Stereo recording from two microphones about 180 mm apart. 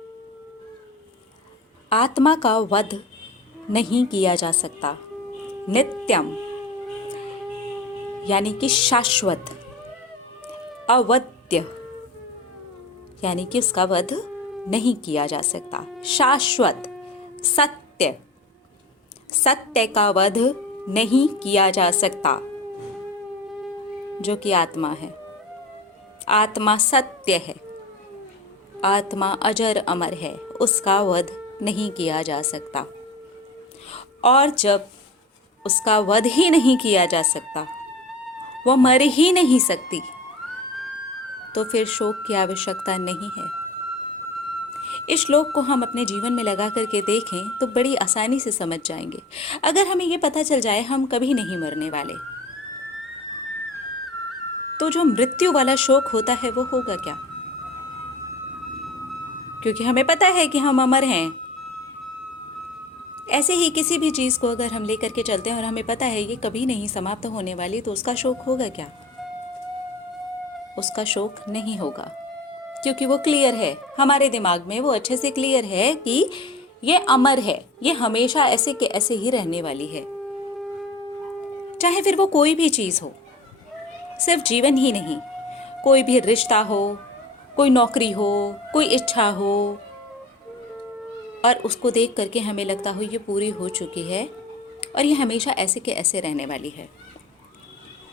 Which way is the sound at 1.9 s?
30° left (ahead or behind).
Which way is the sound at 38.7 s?
30° left (ahead or behind).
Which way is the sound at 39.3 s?
30° left (ahead or behind).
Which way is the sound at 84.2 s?
35° left (ahead or behind).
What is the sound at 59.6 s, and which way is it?
A woman's voice, 35° left (ahead or behind).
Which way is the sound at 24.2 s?
35° left (ahead or behind).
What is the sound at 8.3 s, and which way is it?
A woman's voice, 30° left (ahead or behind).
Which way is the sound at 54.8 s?
35° left (ahead or behind).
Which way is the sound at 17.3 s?
30° left (ahead or behind).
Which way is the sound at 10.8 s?
30° left (ahead or behind).